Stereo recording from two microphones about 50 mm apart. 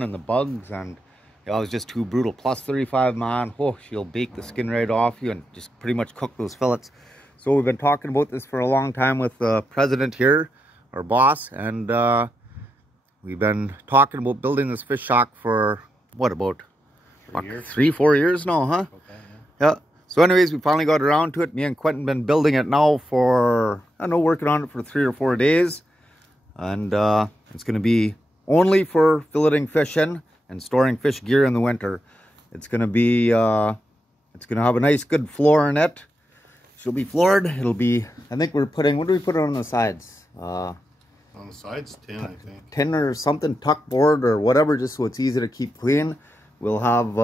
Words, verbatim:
and the bugs, and it was just too brutal. Plus thirty-five, man, oh, she'll bake the skin right off you and just pretty much cook those fillets. So we've been talking about this for a long time with the president here, our boss, and uh, we've been talking about building this fish shack for, what, about three, years? three four years now, huh? Okay, yeah. yeah. So anyways, we finally got around to it. Me and Quentin been building it now for, I don't know, working on it for three or four days. And uh, it's going to be only for filleting fish in and storing fish gear in the winter. It's going to be, uh, it's going to have a nice good floor in it. She'll be floored. It'll be, I think we're putting, what do we put on the sides? Uh, on the sides, tin, I think. Tin or something, tuck board or whatever, just so it's easy to keep clean. We'll have... Uh,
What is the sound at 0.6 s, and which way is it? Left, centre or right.
Speech, left.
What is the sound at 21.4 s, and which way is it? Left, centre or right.
Speech, centre.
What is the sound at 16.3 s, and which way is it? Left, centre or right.
Speech, centre.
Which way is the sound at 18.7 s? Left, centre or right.
Centre.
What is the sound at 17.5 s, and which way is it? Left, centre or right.
Speech, left.